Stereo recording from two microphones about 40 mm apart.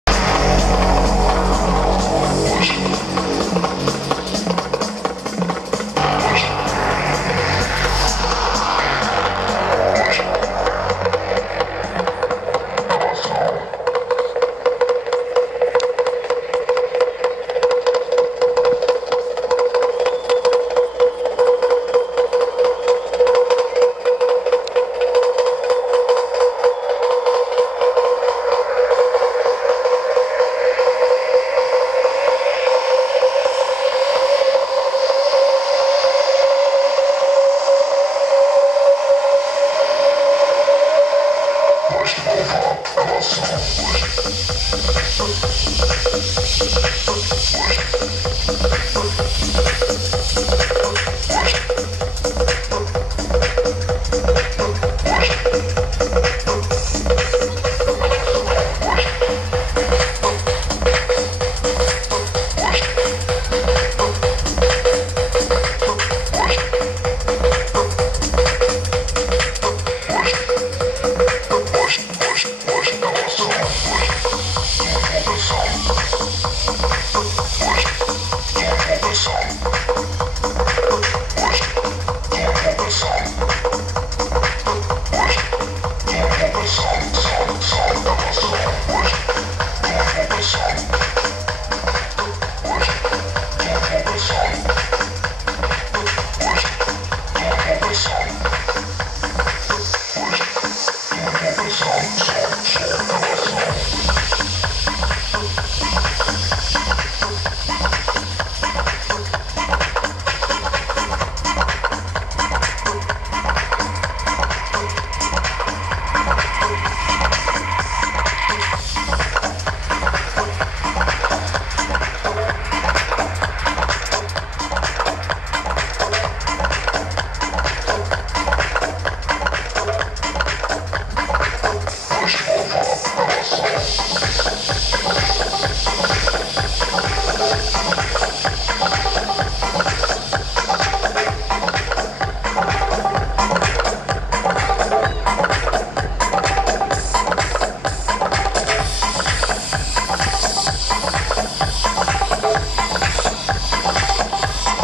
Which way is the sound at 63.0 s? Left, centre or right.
Right.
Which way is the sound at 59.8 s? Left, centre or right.
Right.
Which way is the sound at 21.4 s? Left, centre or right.
Right.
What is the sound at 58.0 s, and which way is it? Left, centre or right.
Music, right.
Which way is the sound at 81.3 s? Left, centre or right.
Right.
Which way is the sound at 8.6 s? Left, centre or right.
Centre.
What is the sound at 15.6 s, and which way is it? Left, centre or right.
Music, centre.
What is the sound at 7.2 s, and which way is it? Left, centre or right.
Music, centre.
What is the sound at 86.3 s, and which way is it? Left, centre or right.
Music, centre.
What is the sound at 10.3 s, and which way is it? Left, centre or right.
Music, right.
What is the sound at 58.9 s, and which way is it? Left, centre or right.
Music, right.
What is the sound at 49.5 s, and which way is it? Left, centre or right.
Music, right.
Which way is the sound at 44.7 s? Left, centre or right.
Right.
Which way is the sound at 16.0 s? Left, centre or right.
Right.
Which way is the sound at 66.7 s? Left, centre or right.
Right.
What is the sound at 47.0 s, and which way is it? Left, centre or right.
Music, right.